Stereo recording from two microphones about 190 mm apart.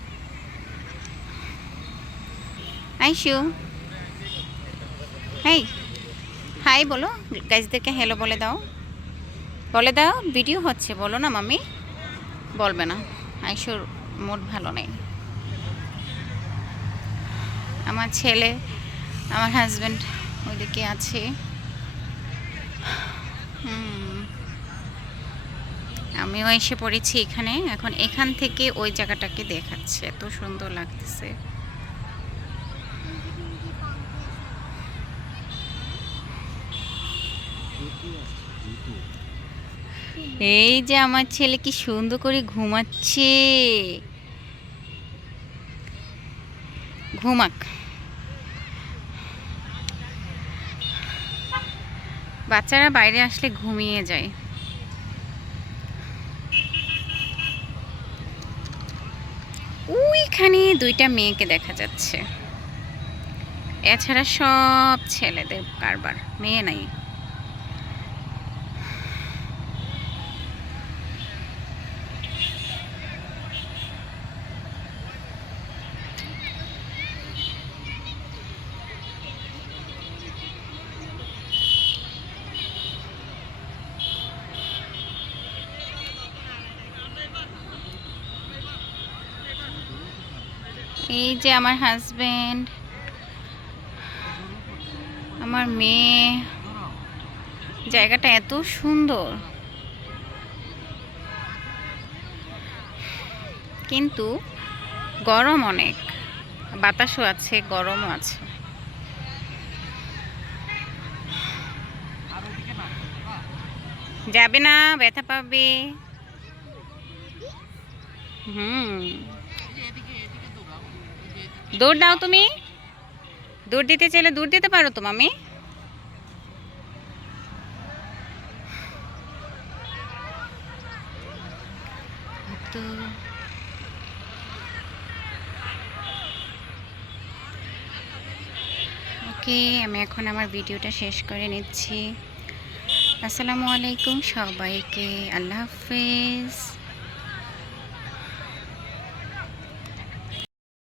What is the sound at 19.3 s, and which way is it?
A woman's voice, centre (ahead or behind).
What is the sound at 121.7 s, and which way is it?
Speech, 20° right (ahead or behind).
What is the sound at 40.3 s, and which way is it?
Speech, centre (ahead or behind).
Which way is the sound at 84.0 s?
45° right (ahead or behind).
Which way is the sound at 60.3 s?
Centre (ahead or behind).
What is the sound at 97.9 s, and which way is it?
A woman's voice, 10° right (ahead or behind).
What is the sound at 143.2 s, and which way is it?
Speech, 15° right (ahead or behind).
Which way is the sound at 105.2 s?
10° right (ahead or behind).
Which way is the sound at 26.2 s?
Centre (ahead or behind).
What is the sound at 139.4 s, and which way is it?
Speech, 20° right (ahead or behind).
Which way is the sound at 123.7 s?
15° right (ahead or behind).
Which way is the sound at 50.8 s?
45° right (ahead or behind).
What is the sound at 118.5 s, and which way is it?
Speech, 10° right (ahead or behind).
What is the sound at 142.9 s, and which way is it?
Buzzer, 35° right (ahead or behind).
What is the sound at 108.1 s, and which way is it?
Speech, 10° right (ahead or behind).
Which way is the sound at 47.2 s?
Centre (ahead or behind).